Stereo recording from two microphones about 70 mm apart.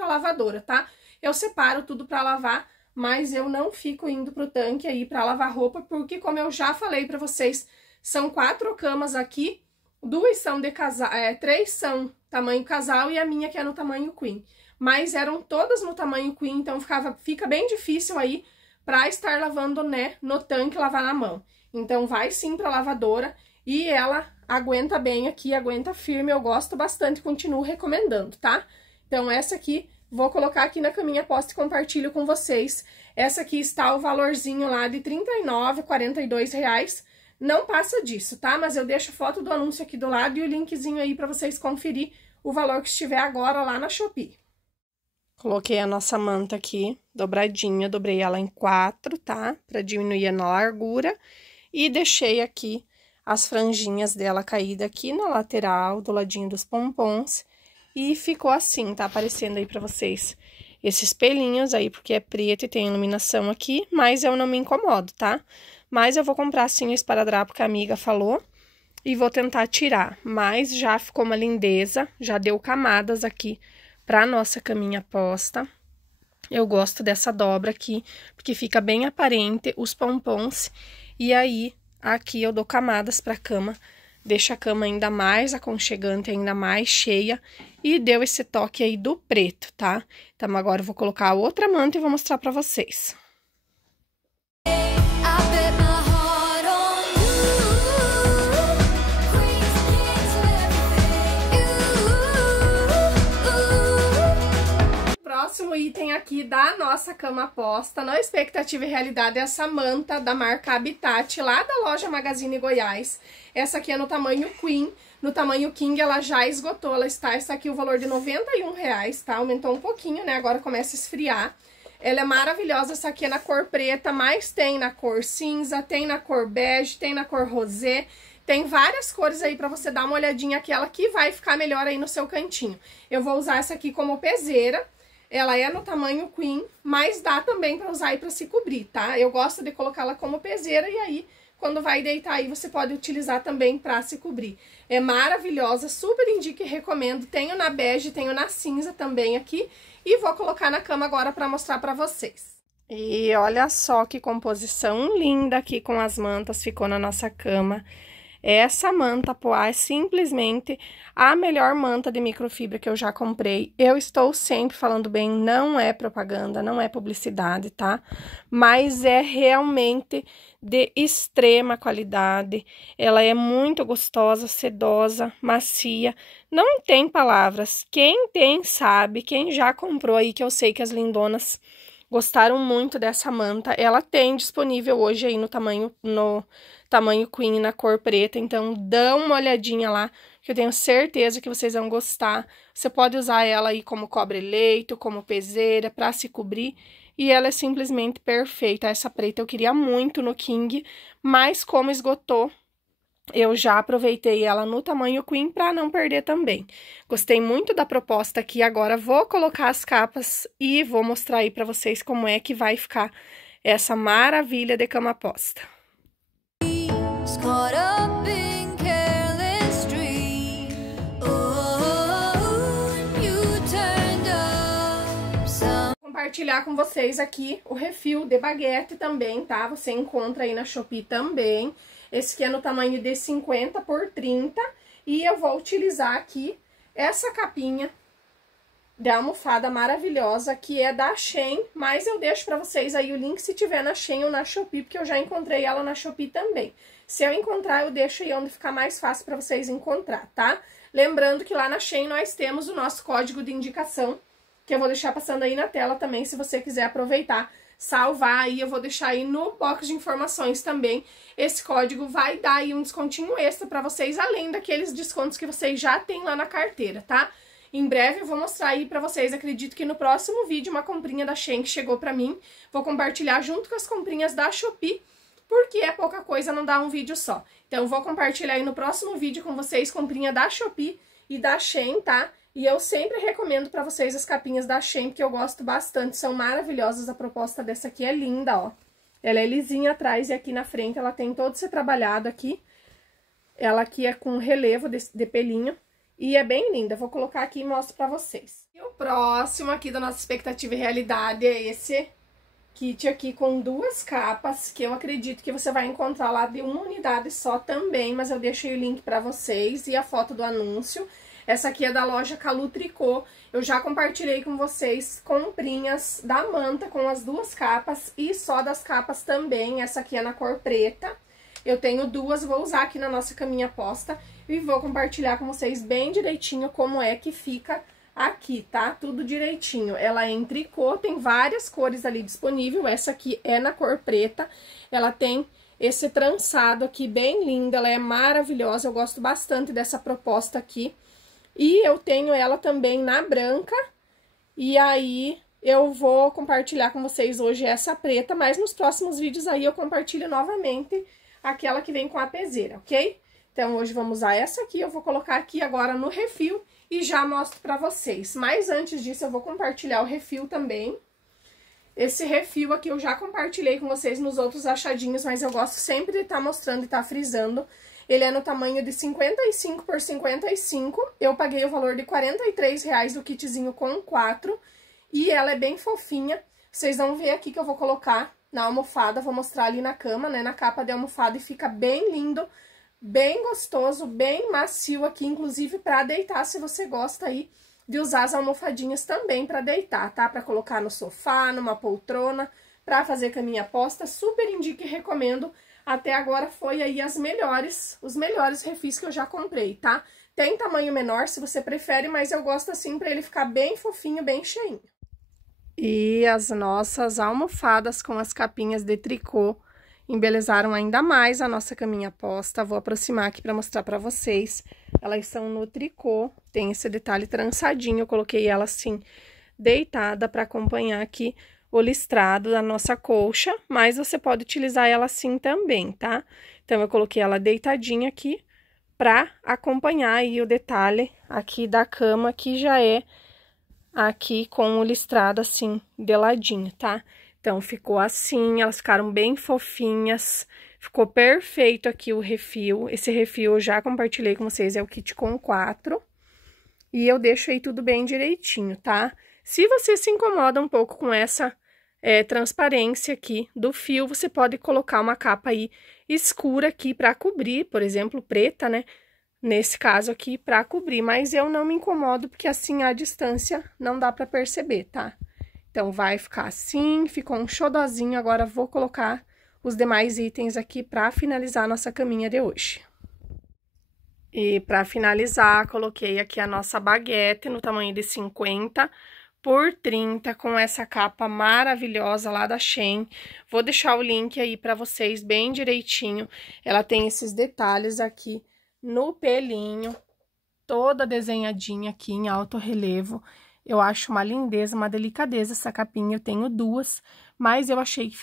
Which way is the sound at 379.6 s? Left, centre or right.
Left.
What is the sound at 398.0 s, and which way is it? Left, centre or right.
A woman's voice, left.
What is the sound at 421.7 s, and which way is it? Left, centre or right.
Speech, centre.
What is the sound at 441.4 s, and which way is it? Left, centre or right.
A woman's voice, centre.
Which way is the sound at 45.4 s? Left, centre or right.
Centre.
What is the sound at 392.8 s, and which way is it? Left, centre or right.
Speech, left.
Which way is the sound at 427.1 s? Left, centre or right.
Centre.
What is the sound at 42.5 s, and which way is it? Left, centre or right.
A woman's voice, left.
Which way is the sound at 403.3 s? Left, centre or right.
Left.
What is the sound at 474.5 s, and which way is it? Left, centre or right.
A woman's voice, right.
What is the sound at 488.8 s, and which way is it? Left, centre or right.
Speech, left.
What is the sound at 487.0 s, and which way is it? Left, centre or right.
A woman's voice, left.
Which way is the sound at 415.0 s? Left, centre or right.
Right.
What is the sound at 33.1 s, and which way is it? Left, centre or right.
A woman's voice, left.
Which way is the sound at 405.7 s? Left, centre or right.
Centre.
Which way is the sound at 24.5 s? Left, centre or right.
Left.